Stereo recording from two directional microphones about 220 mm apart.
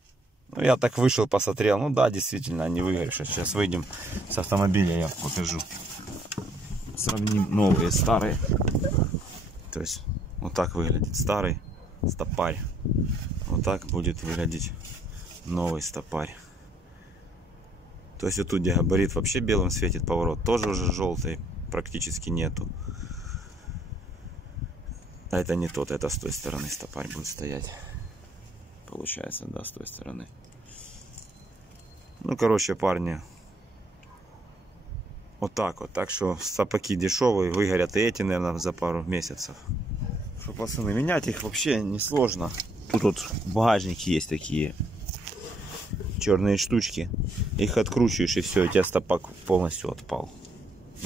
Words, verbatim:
Ну, я так вышел, посмотрел. Ну да, действительно, они выгоревшие. Сейчас выйдем с автомобиля, я покажу. Сравним новые, старые. То есть вот так выглядит старый стопарь. Вот так будет выглядеть новый стопарь. То есть вот тут, где габарит вообще белым светит, поворот тоже уже желтый практически нету. А это не тот, это с той стороны стопарь будет стоять. Получается, да, с той стороны. Ну, короче, парни, вот так вот. Так что стопаки дешевые, выгорят и эти, наверное, за пару месяцев. Что, пацаны, менять их вообще не сложно. Тут вот в багажнике есть такие черные штучки. Их откручиваешь, и все, у тебя стопак полностью отпал.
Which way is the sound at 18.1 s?
15° right (ahead or behind).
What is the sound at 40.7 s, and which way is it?
Speech, 5° left (ahead or behind).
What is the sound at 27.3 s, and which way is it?
Speech, 15° right (ahead or behind).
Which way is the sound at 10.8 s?
15° right (ahead or behind).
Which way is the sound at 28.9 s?
5° left (ahead or behind).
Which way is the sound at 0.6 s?
5° right (ahead or behind).